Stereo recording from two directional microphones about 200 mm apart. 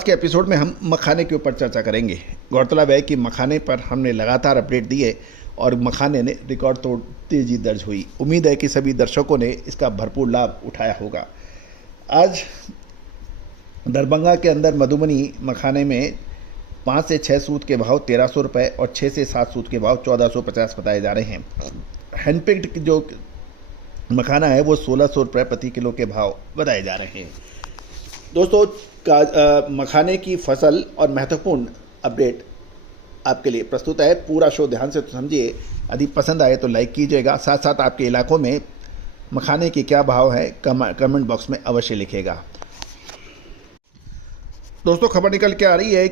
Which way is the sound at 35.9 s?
35° right (ahead or behind).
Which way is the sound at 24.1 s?
45° right (ahead or behind).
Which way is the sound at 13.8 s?
45° right (ahead or behind).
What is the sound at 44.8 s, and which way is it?
Speech, 45° right (ahead or behind).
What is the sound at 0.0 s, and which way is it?
A man's voice, 50° right (ahead or behind).